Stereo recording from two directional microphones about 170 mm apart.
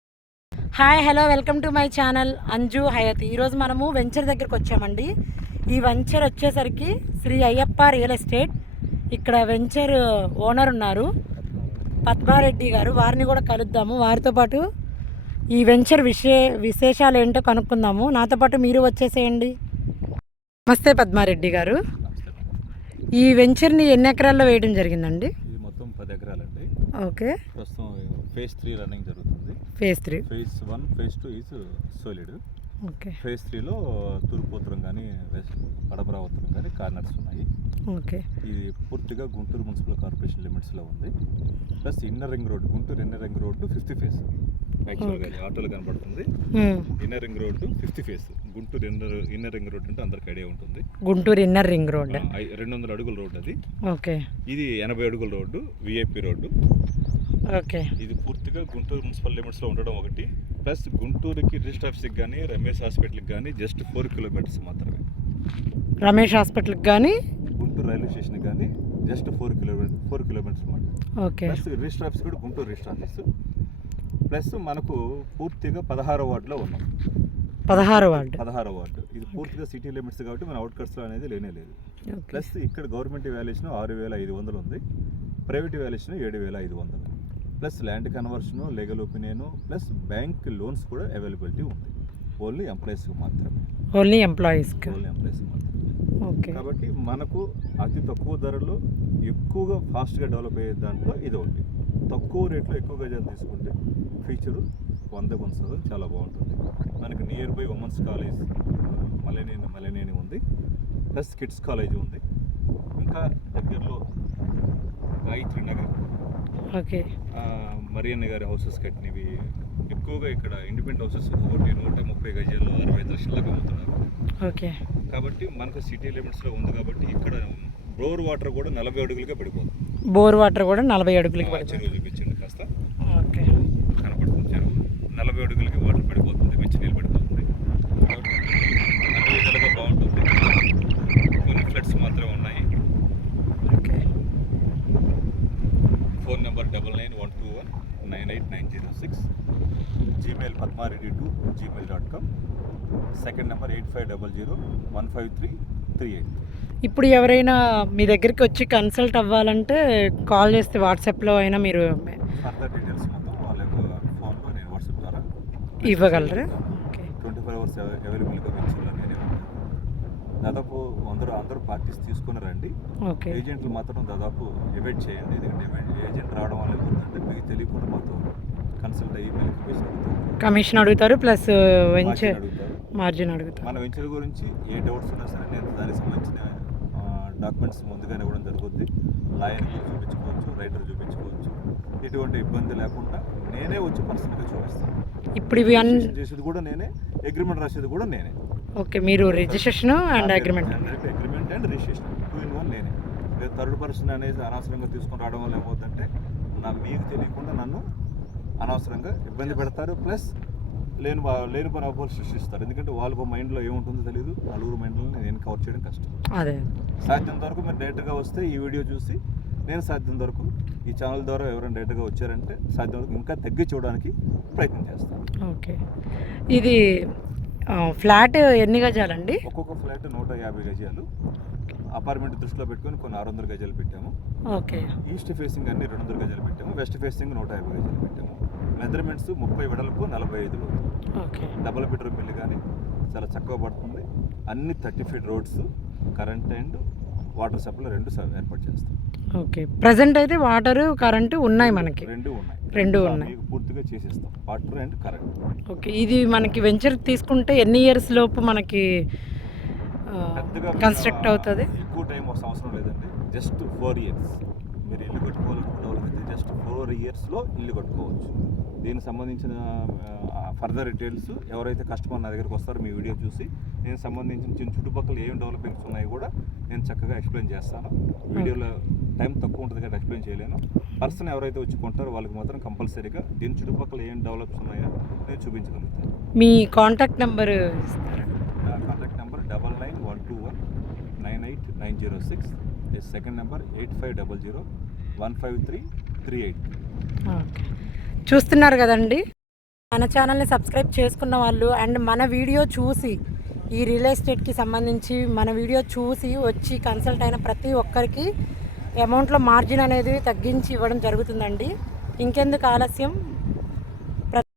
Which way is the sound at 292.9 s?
25° right (ahead or behind).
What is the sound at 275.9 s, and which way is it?
Speech, 20° right (ahead or behind).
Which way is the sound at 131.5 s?
60° right (ahead or behind).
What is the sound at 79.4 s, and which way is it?
Speech, 15° right (ahead or behind).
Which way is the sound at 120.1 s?
90° right.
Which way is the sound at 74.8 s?
10° right (ahead or behind).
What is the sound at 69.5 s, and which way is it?
Speech, 25° right (ahead or behind).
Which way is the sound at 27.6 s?
35° right (ahead or behind).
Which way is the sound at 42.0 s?
25° right (ahead or behind).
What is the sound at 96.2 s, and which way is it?
Speech, 15° right (ahead or behind).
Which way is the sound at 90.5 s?
20° right (ahead or behind).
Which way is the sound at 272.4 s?
25° right (ahead or behind).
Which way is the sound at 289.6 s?
20° right (ahead or behind).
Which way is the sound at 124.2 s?
10° right (ahead or behind).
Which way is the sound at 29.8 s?
5° right (ahead or behind).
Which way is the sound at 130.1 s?
5° right (ahead or behind).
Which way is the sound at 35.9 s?
30° right (ahead or behind).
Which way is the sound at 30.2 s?
30° right (ahead or behind).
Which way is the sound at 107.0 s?
25° right (ahead or behind).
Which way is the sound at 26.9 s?
10° left (ahead or behind).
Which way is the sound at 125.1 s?
85° right.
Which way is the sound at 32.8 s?
10° right (ahead or behind).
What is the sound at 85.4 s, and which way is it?
Speech, 15° right (ahead or behind).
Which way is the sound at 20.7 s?
5° right (ahead or behind).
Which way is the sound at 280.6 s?
10° right (ahead or behind).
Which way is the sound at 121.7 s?
90° right.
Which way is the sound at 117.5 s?
70° right (ahead or behind).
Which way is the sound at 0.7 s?
5° left (ahead or behind).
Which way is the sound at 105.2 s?
25° right (ahead or behind).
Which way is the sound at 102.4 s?
20° right (ahead or behind).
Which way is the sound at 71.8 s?
20° right (ahead or behind).